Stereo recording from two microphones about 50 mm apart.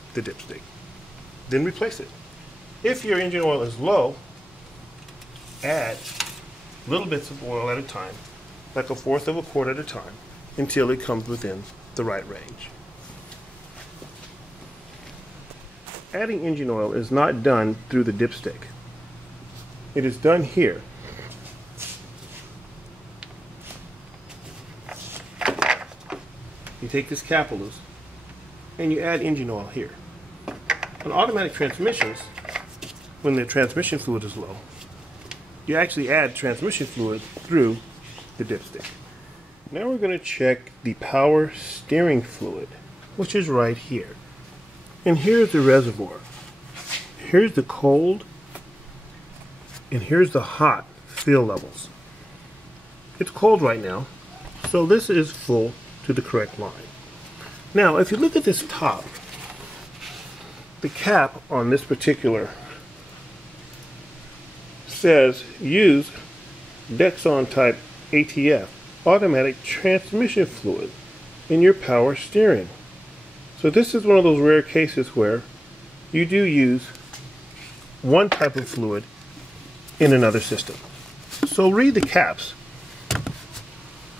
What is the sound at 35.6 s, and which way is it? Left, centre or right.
Speech, right.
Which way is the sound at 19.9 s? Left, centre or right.
Right.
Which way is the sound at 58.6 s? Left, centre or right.
Centre.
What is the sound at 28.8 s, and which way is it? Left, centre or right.
A man's voice, right.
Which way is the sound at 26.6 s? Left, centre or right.
Right.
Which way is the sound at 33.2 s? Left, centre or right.
Right.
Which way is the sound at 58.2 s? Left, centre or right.
Centre.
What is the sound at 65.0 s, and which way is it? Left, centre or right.
Speech, centre.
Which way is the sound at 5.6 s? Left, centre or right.
Centre.